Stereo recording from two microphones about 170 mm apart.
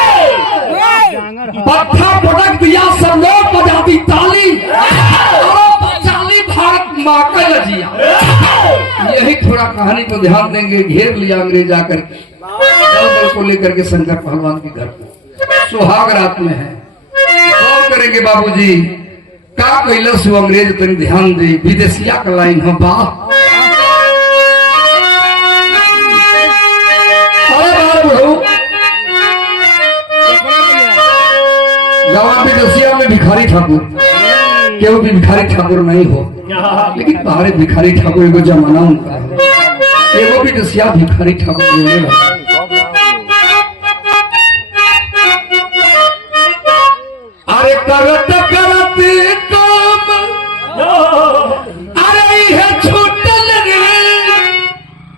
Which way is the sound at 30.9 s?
25° left (ahead or behind).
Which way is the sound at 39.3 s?
25° left (ahead or behind).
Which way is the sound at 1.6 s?
40° left (ahead or behind).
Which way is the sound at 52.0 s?
25° left (ahead or behind).